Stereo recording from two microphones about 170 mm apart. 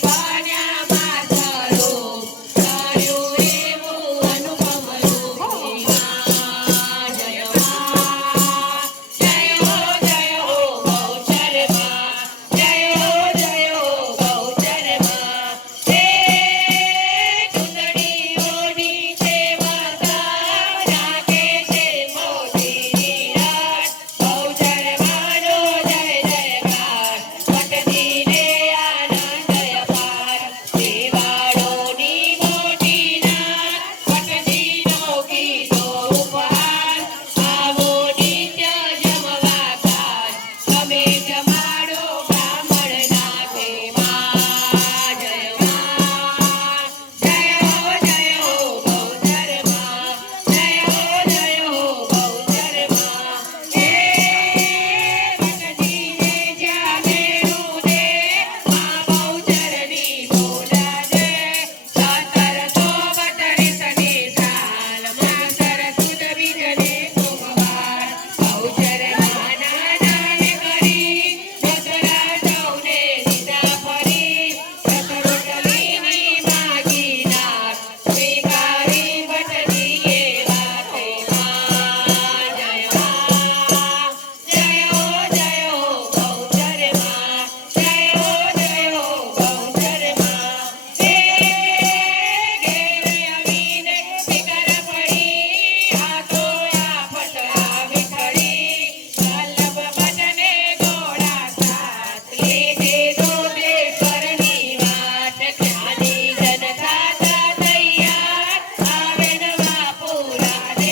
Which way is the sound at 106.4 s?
50° right (ahead or behind).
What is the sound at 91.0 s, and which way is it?
Music, 50° right (ahead or behind).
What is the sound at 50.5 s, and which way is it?
Music, 50° right (ahead or behind).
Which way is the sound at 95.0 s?
40° right (ahead or behind).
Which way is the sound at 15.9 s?
45° right (ahead or behind).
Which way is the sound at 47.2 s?
55° right (ahead or behind).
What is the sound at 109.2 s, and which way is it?
Music, 50° right (ahead or behind).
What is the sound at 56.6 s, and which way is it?
Music, 45° right (ahead or behind).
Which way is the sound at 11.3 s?
40° right (ahead or behind).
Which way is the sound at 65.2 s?
70° right (ahead or behind).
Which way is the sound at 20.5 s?
40° right (ahead or behind).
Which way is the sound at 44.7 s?
55° right (ahead or behind).